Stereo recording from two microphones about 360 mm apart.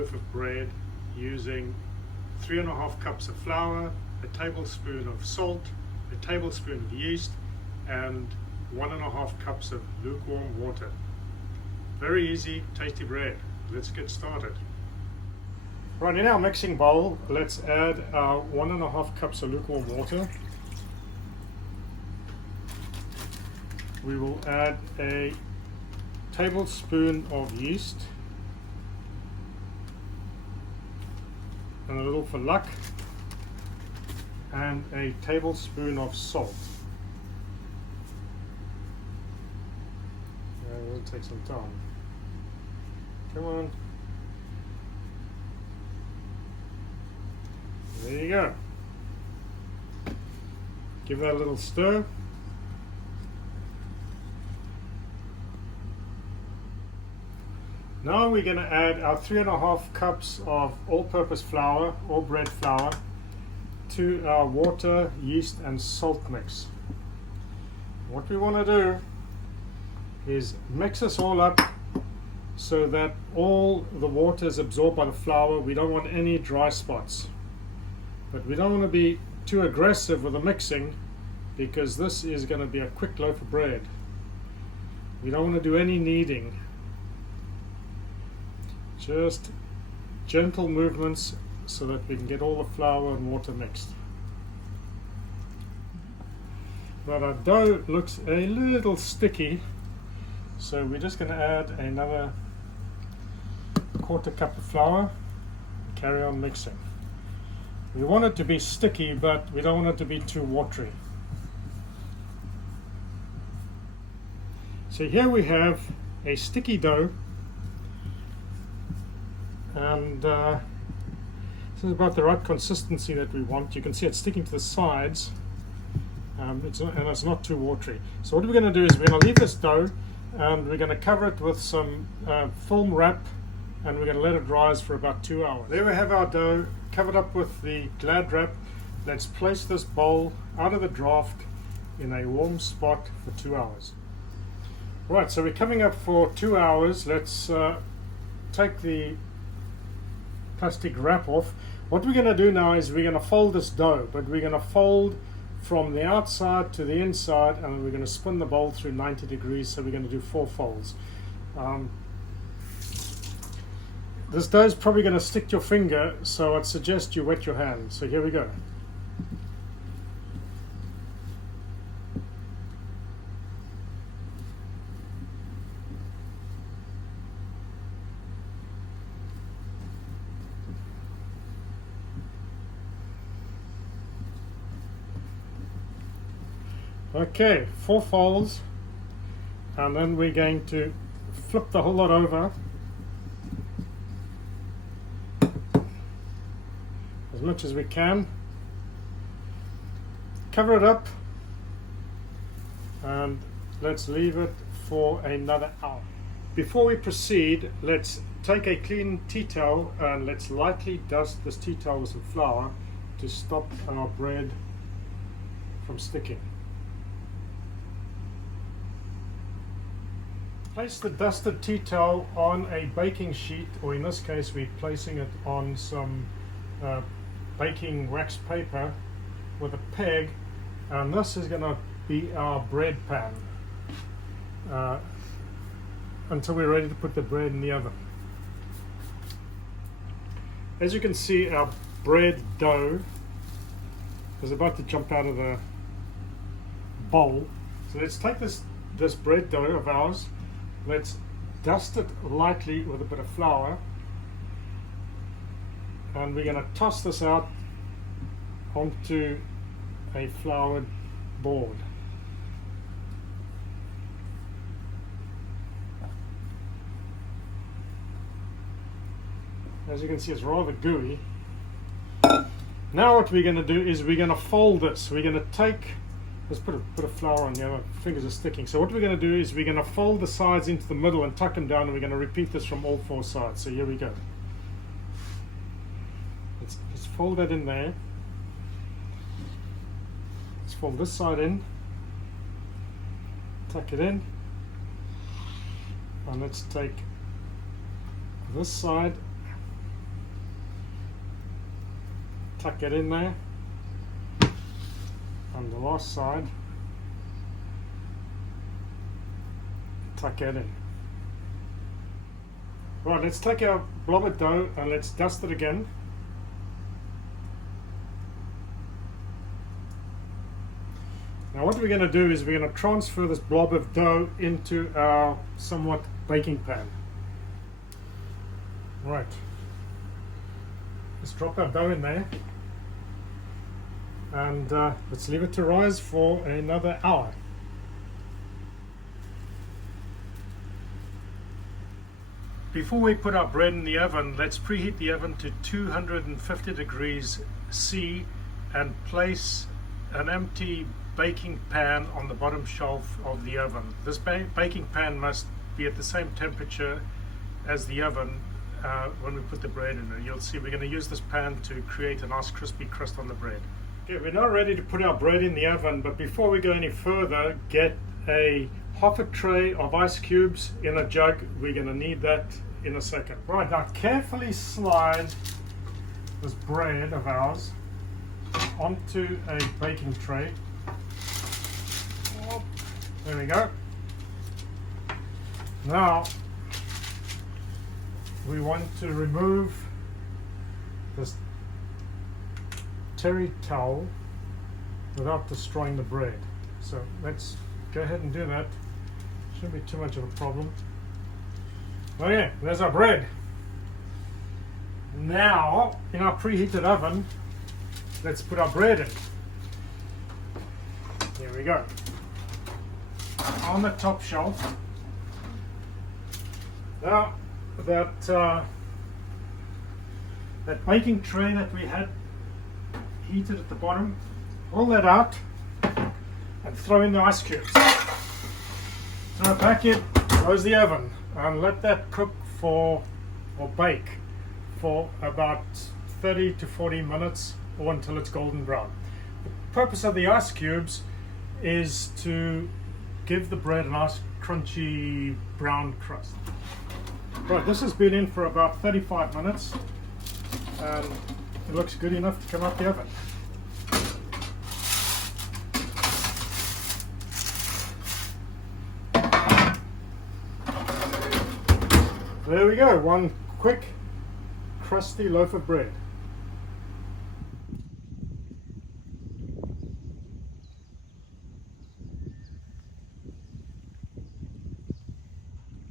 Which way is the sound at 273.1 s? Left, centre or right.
Left.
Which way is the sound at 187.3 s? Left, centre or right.
Left.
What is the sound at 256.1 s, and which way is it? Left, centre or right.
Speech, left.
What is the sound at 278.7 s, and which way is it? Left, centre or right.
Speech, left.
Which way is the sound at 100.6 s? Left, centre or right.
Centre.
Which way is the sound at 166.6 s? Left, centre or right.
Centre.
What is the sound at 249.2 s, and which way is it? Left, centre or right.
Speech, left.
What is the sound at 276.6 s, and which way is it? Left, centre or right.
Speech, left.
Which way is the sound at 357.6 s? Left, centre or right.
Centre.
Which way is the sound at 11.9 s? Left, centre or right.
Centre.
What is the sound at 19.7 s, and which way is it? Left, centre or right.
Speech, left.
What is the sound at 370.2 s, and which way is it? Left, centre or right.
A man's voice, left.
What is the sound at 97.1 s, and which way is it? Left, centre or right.
Speech, left.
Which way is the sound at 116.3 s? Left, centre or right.
Left.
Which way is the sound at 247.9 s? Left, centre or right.
Left.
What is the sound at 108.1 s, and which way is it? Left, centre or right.
Speech, centre.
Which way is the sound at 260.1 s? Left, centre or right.
Left.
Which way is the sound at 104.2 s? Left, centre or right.
Centre.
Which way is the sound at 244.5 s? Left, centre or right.
Left.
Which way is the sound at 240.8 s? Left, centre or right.
Left.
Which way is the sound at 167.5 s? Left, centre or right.
Centre.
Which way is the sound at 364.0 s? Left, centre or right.
Left.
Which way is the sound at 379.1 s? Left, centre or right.
Centre.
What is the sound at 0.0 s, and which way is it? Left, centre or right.
Speech, centre.